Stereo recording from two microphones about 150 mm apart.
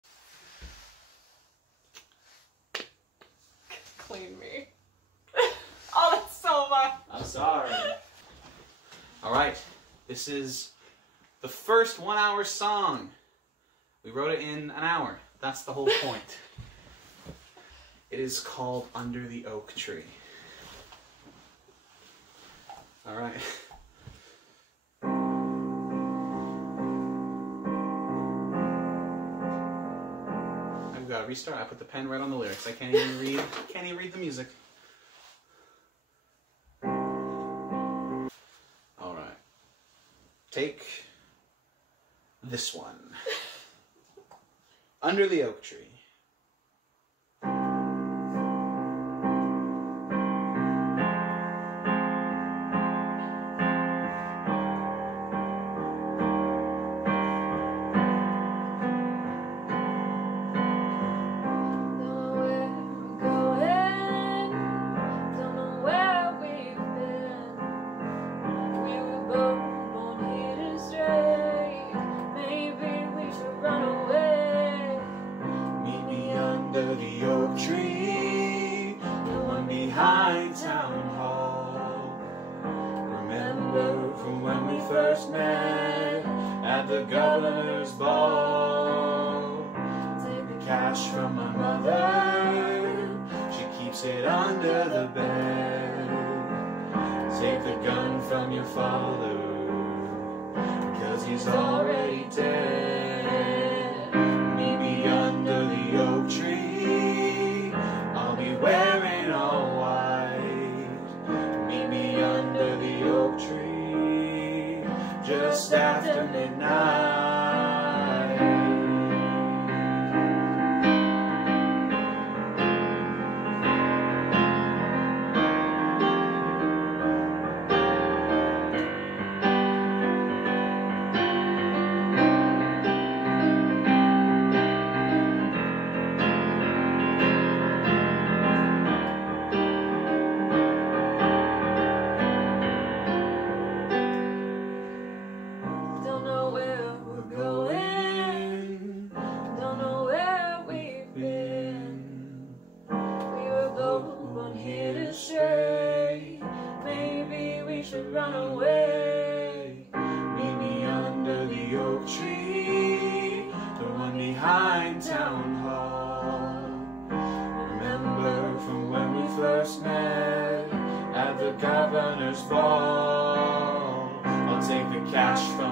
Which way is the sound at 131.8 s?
10° right (ahead or behind).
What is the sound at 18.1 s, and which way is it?
Speech, 20° right (ahead or behind).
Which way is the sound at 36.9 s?
25° right (ahead or behind).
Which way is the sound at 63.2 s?
15° right (ahead or behind).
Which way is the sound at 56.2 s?
15° right (ahead or behind).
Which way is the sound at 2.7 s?
Centre (ahead or behind).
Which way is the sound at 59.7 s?
15° right (ahead or behind).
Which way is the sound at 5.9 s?
15° left (ahead or behind).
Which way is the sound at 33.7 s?
20° right (ahead or behind).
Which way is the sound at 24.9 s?
25° right (ahead or behind).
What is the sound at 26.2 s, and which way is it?
Music, 25° right (ahead or behind).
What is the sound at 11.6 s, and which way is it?
Speech, 20° right (ahead or behind).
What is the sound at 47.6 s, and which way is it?
Keyboard, 15° right (ahead or behind).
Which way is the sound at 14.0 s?
15° right (ahead or behind).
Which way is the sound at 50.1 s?
15° right (ahead or behind).